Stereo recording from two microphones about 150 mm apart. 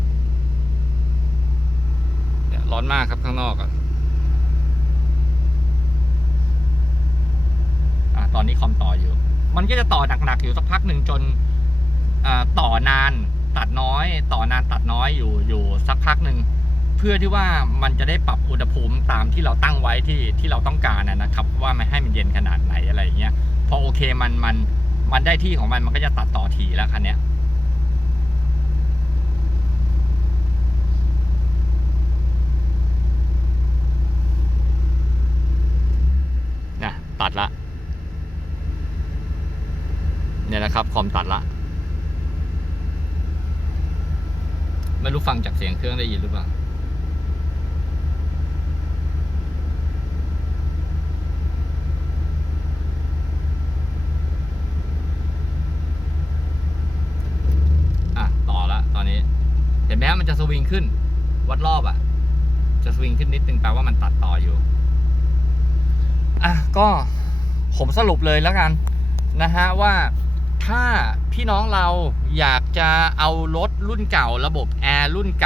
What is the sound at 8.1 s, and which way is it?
Speech, 10° left (ahead or behind).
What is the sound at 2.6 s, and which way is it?
Speech, centre (ahead or behind).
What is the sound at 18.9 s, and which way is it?
Speech, 15° left (ahead or behind).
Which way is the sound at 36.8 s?
Centre (ahead or behind).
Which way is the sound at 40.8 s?
15° right (ahead or behind).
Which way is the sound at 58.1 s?
Centre (ahead or behind).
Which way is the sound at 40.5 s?
5° right (ahead or behind).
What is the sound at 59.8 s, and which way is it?
Speech, centre (ahead or behind).